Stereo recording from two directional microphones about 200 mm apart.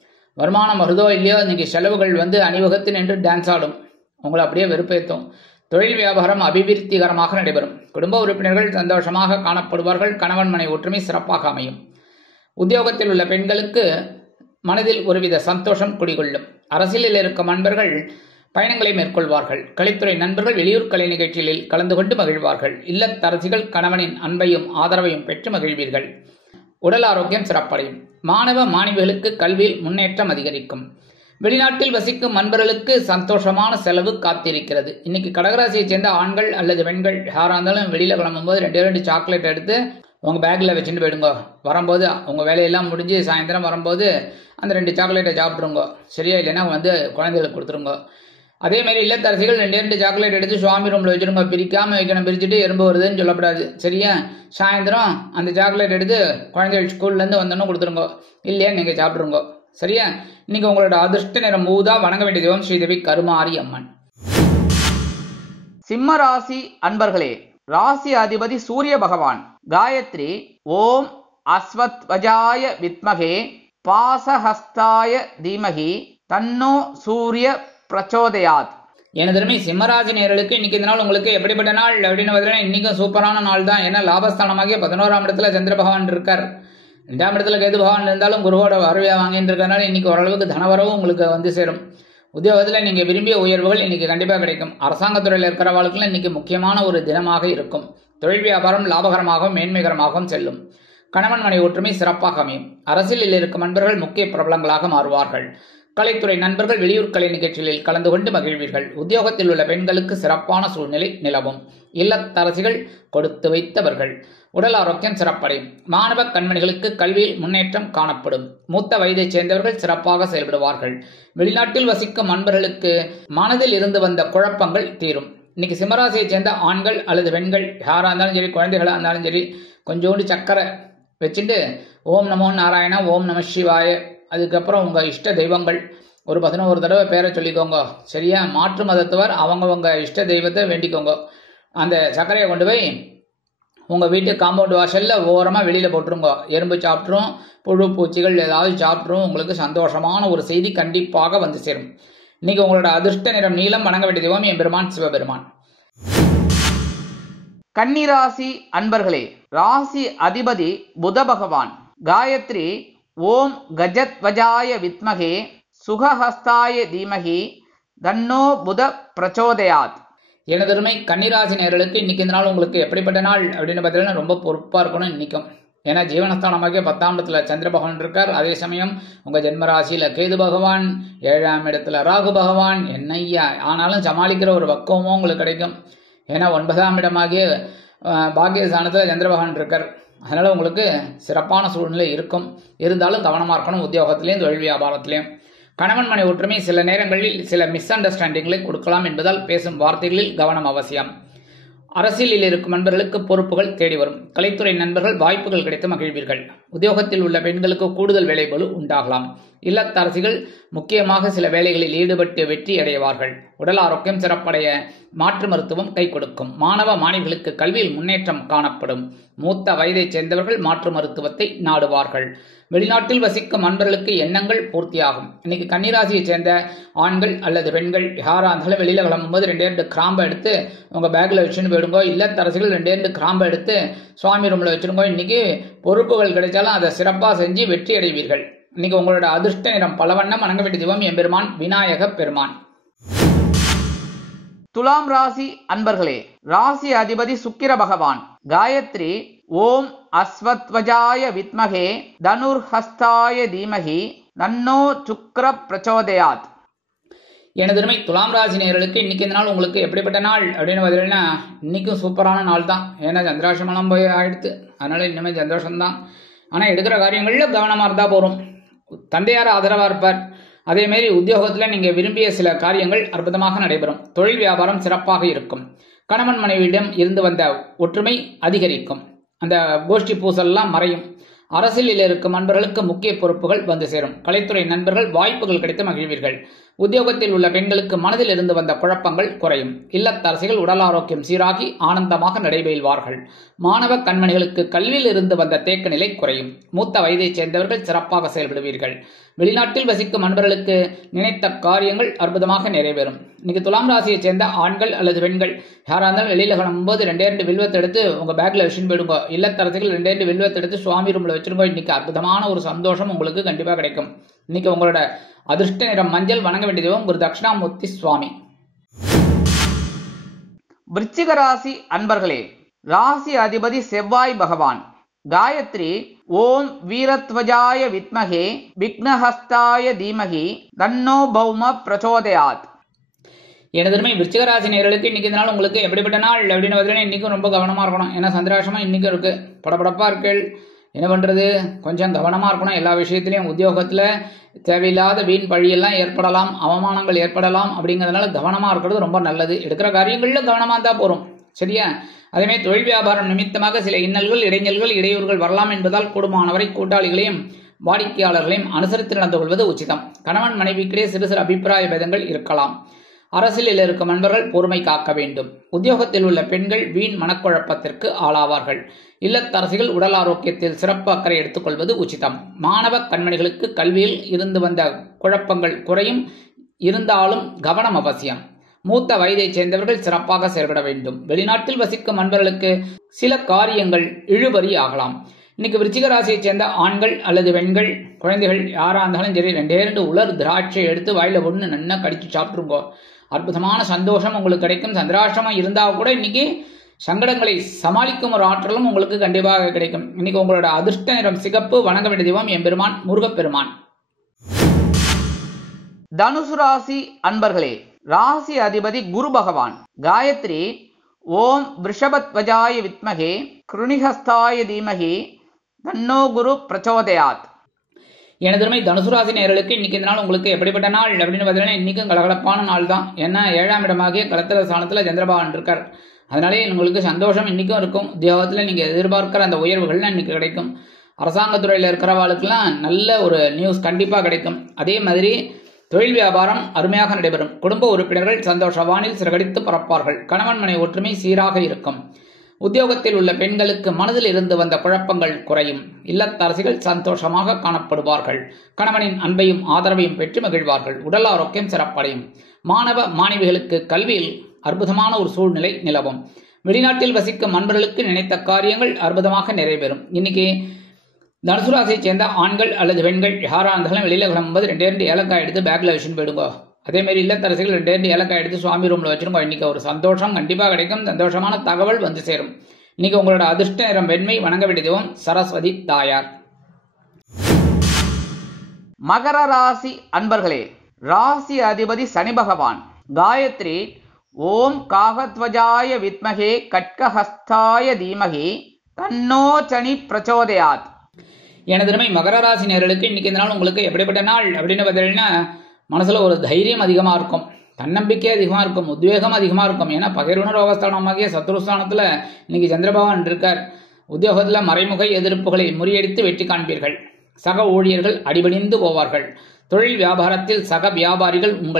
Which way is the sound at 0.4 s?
25° right (ahead or behind).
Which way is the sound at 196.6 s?
30° right (ahead or behind).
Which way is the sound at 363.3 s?
30° right (ahead or behind).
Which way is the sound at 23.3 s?
30° right (ahead or behind).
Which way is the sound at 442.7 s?
25° right (ahead or behind).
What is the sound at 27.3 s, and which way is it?
Speech, 30° right (ahead or behind).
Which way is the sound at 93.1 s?
25° right (ahead or behind).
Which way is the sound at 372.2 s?
30° right (ahead or behind).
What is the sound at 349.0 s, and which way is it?
Speech, 25° right (ahead or behind).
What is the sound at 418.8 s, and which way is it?
Speech, 25° right (ahead or behind).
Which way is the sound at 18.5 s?
25° right (ahead or behind).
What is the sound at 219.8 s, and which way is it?
Speech, 25° right (ahead or behind).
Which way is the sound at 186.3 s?
25° right (ahead or behind).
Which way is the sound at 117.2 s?
25° right (ahead or behind).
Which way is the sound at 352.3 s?
30° right (ahead or behind).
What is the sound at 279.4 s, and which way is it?
A man's voice, 25° right (ahead or behind).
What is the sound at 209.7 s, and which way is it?
Speech, 25° right (ahead or behind).